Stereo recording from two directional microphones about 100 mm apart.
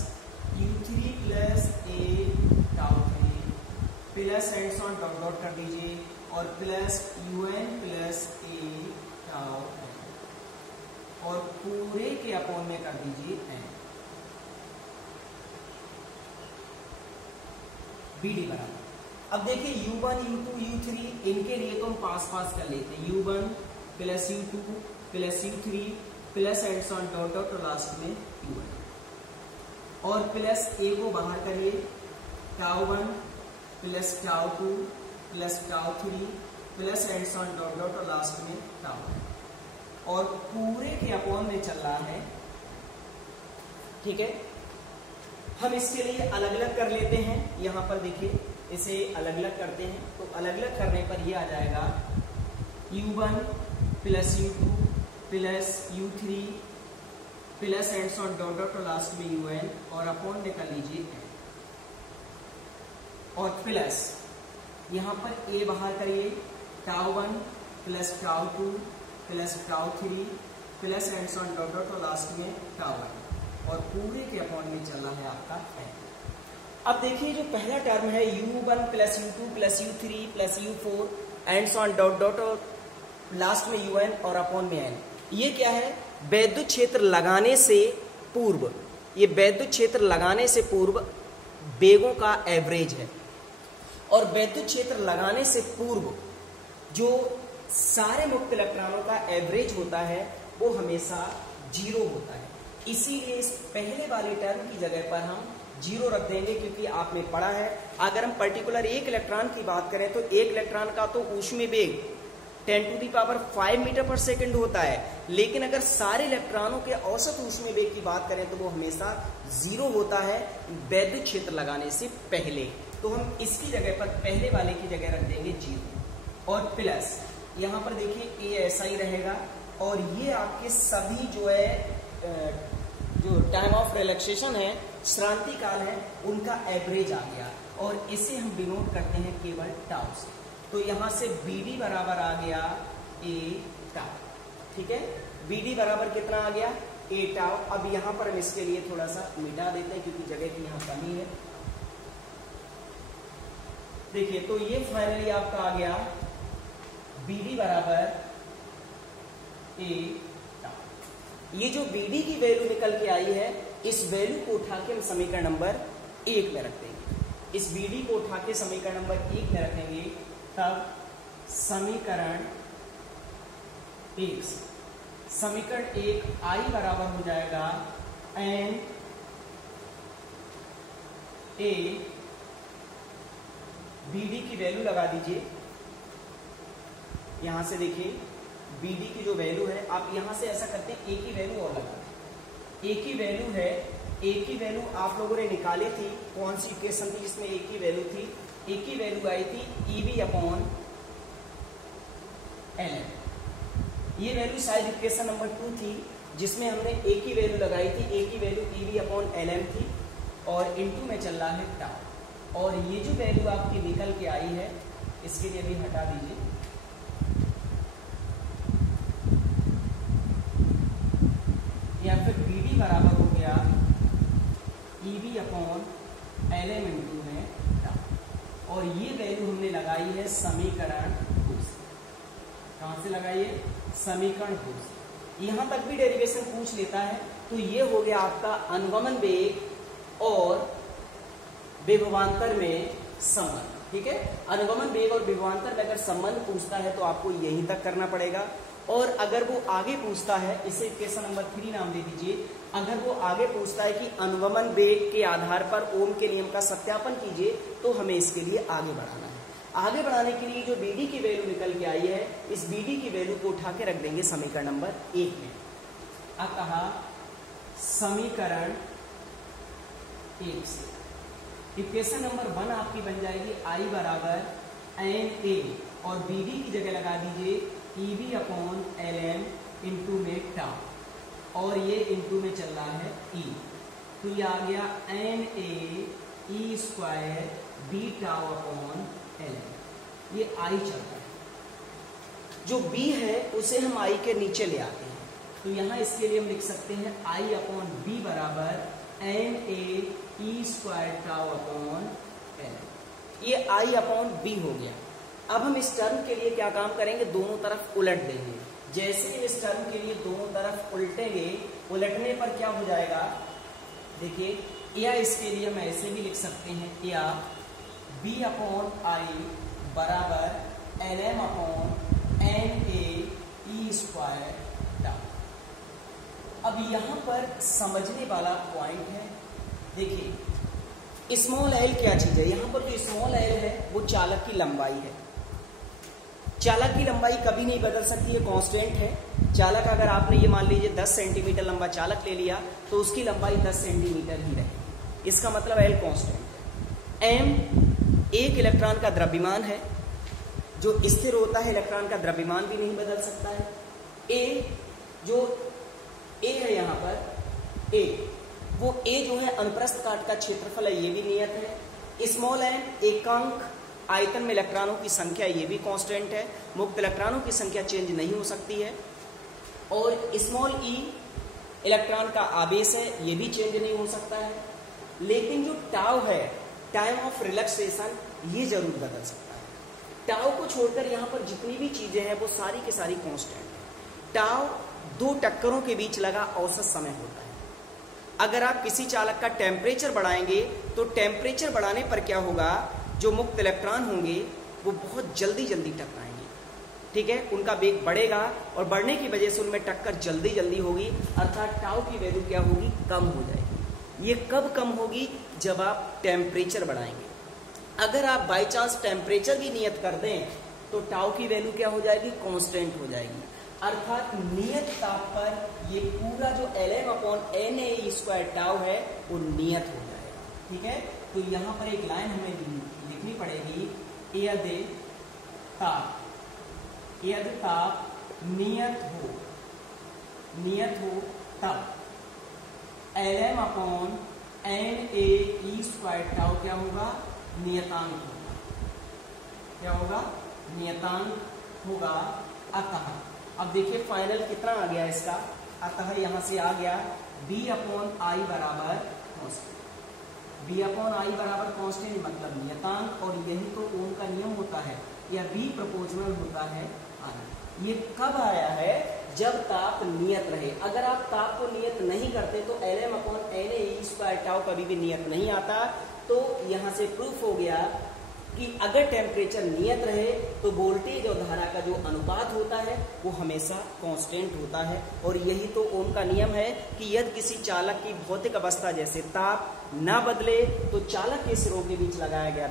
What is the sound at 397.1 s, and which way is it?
Speech, 5° left (ahead or behind).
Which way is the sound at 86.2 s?
10° right (ahead or behind).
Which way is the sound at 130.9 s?
35° left (ahead or behind).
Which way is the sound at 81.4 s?
20° right (ahead or behind).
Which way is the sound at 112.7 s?
10° left (ahead or behind).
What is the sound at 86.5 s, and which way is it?
A woman's voice, centre (ahead or behind).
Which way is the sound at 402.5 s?
10° right (ahead or behind).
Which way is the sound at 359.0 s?
65° left (ahead or behind).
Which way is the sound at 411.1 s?
20° right (ahead or behind).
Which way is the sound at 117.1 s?
35° left (ahead or behind).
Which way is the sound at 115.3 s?
5° left (ahead or behind).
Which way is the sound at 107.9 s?
10° left (ahead or behind).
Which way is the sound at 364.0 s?
15° left (ahead or behind).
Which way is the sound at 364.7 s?
Centre (ahead or behind).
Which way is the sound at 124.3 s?
10° left (ahead or behind).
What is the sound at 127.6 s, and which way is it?
Speech, 25° left (ahead or behind).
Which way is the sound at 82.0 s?
5° right (ahead or behind).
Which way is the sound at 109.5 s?
30° left (ahead or behind).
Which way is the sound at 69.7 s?
30° left (ahead or behind).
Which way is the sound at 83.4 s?
30° right (ahead or behind).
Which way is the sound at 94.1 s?
60° right (ahead or behind).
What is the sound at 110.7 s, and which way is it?
A man's voice, 10° left (ahead or behind).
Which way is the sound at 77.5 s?
70° right (ahead or behind).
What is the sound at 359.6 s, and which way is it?
A woman's voice, 45° left (ahead or behind).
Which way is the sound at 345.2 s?
20° right (ahead or behind).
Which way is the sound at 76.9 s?
15° right (ahead or behind).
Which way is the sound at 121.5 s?
5° left (ahead or behind).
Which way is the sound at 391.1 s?
Centre (ahead or behind).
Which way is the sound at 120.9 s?
20° left (ahead or behind).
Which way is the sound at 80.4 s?
90° right.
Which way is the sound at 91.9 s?
Centre (ahead or behind).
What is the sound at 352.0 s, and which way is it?
Speech, 20° left (ahead or behind).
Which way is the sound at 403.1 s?
20° right (ahead or behind).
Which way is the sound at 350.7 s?
40° left (ahead or behind).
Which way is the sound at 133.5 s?
70° left (ahead or behind).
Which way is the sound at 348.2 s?
Centre (ahead or behind).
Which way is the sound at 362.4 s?
40° left (ahead or behind).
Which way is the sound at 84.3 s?
20° right (ahead or behind).